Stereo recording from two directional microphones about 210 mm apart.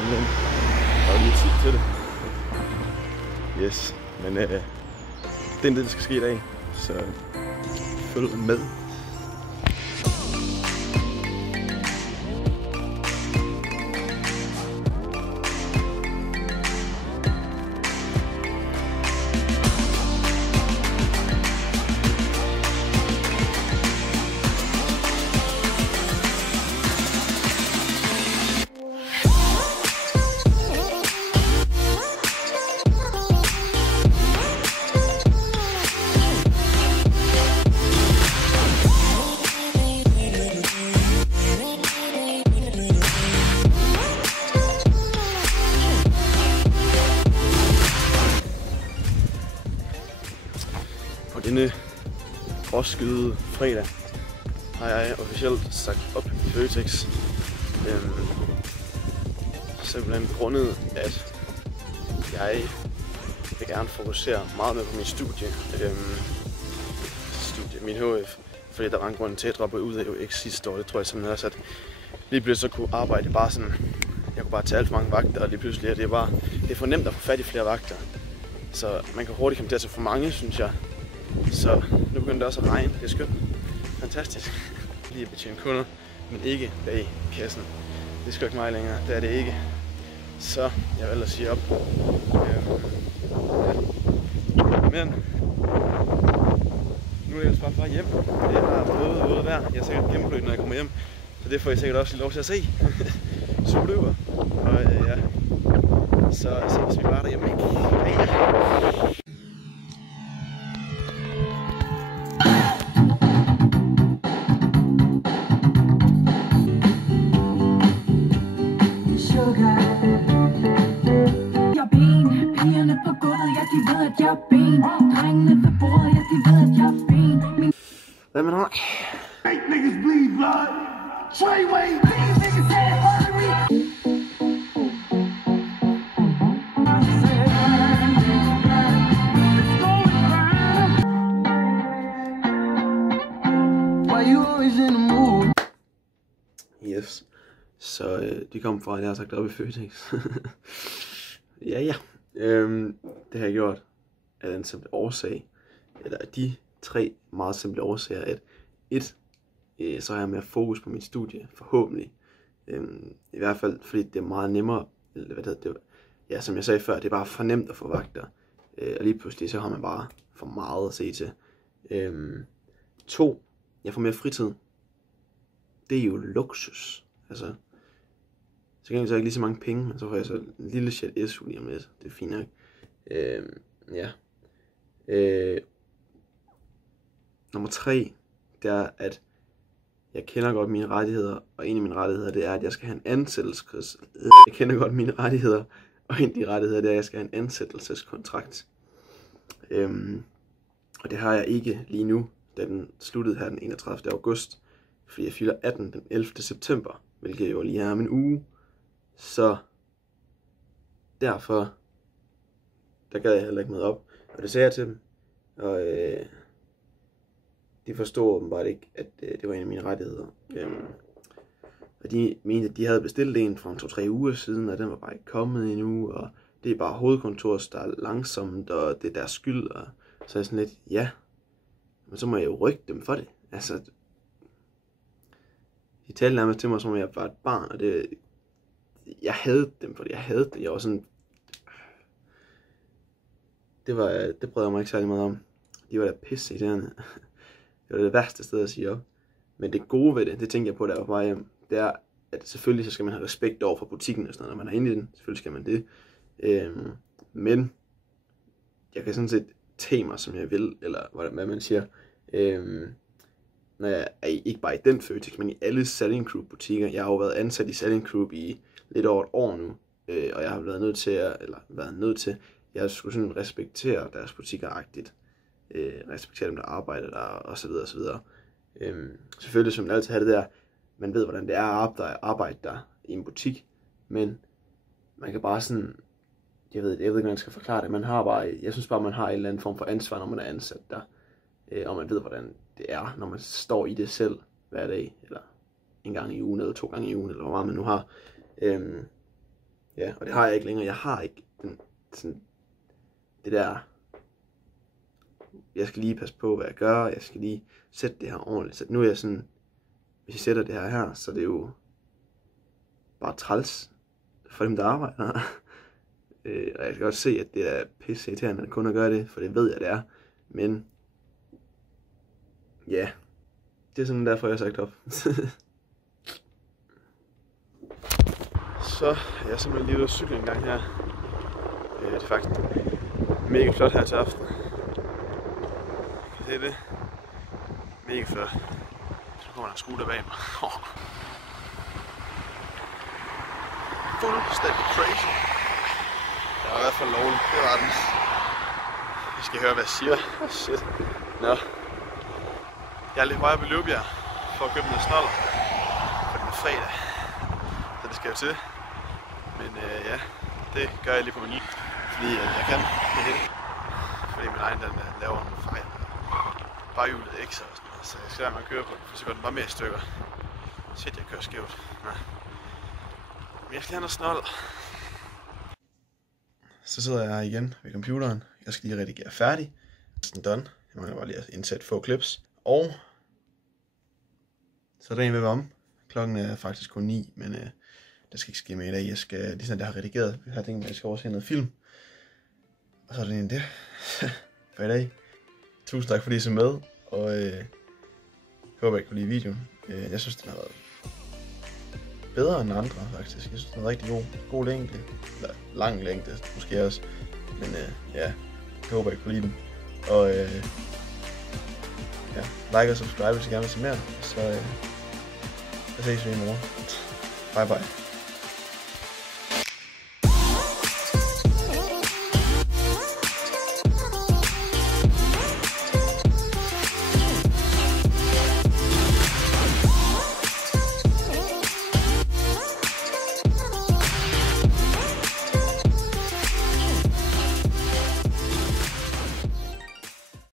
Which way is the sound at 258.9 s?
5° left (ahead or behind).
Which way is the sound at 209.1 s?
Centre (ahead or behind).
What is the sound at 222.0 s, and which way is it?
Speech, 5° left (ahead or behind).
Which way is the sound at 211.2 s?
Centre (ahead or behind).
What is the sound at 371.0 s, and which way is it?
Speech, centre (ahead or behind).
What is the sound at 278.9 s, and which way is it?
Speech, 5° right (ahead or behind).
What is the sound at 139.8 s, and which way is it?
Music, 20° left (ahead or behind).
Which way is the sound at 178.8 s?
Centre (ahead or behind).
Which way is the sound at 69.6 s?
5° left (ahead or behind).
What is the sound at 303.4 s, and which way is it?
Speech, 5° left (ahead or behind).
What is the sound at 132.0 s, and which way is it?
Music, 20° left (ahead or behind).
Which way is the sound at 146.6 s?
Centre (ahead or behind).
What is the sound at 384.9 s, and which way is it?
Speech, centre (ahead or behind).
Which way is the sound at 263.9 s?
Centre (ahead or behind).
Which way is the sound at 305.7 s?
Centre (ahead or behind).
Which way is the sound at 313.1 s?
Centre (ahead or behind).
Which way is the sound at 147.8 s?
Centre (ahead or behind).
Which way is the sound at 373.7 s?
Centre (ahead or behind).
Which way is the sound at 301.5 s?
Centre (ahead or behind).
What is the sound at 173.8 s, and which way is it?
Speech, centre (ahead or behind).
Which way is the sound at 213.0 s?
Centre (ahead or behind).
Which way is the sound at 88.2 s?
5° right (ahead or behind).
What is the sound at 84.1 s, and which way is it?
Speech, centre (ahead or behind).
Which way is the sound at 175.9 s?
5° left (ahead or behind).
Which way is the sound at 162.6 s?
Centre (ahead or behind).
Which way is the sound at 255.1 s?
Centre (ahead or behind).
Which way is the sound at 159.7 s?
Centre (ahead or behind).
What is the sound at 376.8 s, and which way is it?
Speech, centre (ahead or behind).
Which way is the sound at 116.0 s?
20° left (ahead or behind).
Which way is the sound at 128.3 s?
5° left (ahead or behind).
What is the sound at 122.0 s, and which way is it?
Music, 20° left (ahead or behind).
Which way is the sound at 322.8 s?
Centre (ahead or behind).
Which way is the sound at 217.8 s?
Centre (ahead or behind).